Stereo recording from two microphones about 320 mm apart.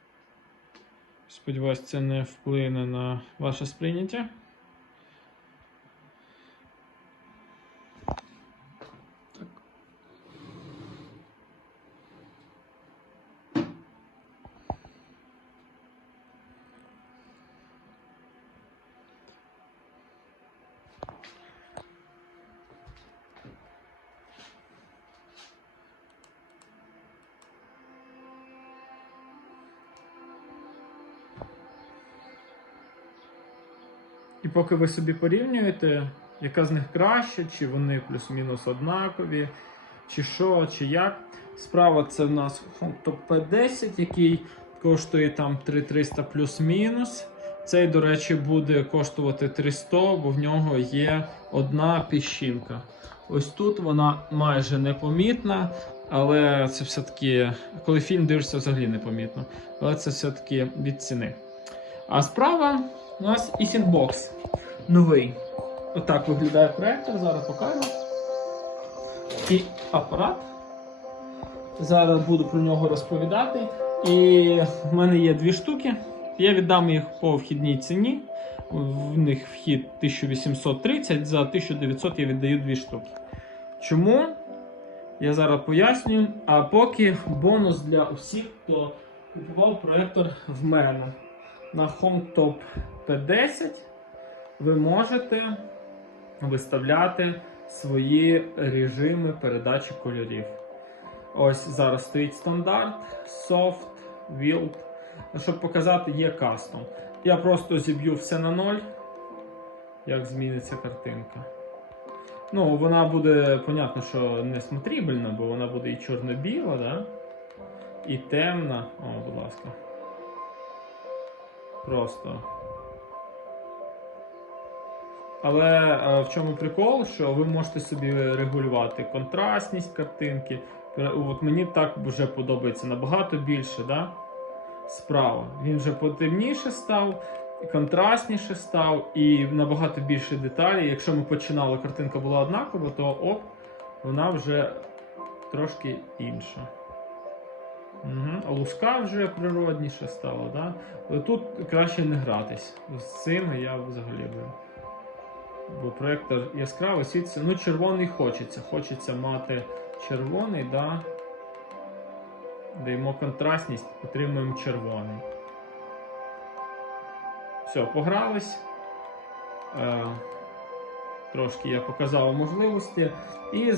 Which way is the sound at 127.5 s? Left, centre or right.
Left.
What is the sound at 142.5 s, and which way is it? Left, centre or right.
Speech, centre.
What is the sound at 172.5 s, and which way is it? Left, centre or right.
Speech, centre.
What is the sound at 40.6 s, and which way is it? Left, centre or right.
Speech, left.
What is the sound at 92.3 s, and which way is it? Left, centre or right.
Speech, centre.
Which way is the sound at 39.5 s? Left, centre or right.
Left.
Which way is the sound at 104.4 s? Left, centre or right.
Centre.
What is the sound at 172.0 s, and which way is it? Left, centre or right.
Speech, left.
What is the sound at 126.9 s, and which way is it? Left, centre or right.
Speech, left.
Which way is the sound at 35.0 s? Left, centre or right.
Centre.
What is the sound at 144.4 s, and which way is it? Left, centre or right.
Speech, centre.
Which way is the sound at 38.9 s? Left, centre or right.
Centre.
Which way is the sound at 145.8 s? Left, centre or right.
Centre.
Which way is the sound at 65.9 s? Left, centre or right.
Centre.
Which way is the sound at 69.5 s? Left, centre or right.
Centre.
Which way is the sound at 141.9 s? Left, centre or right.
Left.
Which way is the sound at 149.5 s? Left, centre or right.
Centre.